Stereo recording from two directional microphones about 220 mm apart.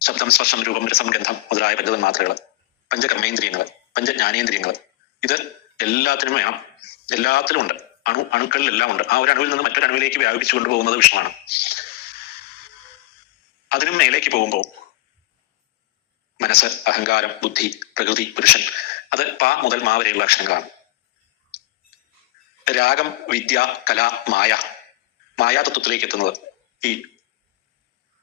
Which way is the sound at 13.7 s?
45° left (ahead or behind).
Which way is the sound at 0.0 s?
45° left (ahead or behind).